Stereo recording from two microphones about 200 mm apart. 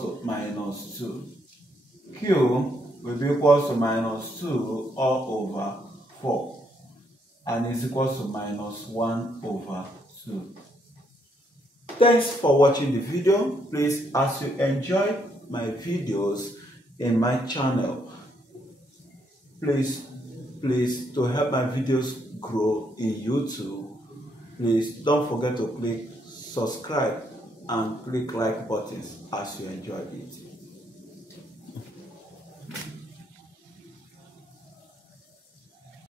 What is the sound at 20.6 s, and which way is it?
A man's voice, 20° left (ahead or behind).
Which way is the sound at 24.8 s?
20° left (ahead or behind).